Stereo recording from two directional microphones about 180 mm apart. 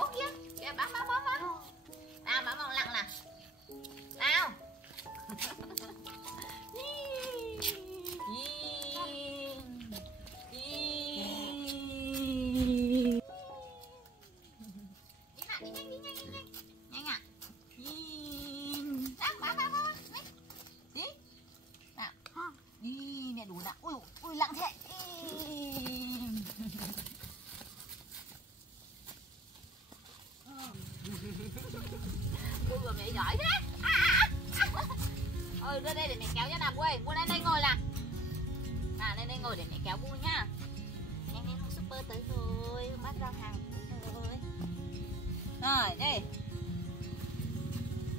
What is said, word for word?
kia. Kìa bấm bấm bấm bấm. Nào bấm bằng lặng nè. Nào. Đi hạ đi nhanh đi nhanh đi nhanh. Nhanh ạ. Nào bấm bấm bấm. Đi. Nào. Đi mẹ đủ nặng. Ui ui lặng thế. Ui mà mẹ giỏi thế. À, à, à. Ôi đưa đây để mẹ kéo cho nào Bu ơi. Bu lên đây ngồi nào. À lên đây ngồi để mẹ kéo Bu nhá. Nhanh lên không super tới rồi. Bắt giao hàng tới rồi. Rồi đây.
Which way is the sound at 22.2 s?
Centre (ahead or behind).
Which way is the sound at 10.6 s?
Centre (ahead or behind).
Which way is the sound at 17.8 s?
10° left (ahead or behind).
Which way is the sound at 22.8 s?
15° left (ahead or behind).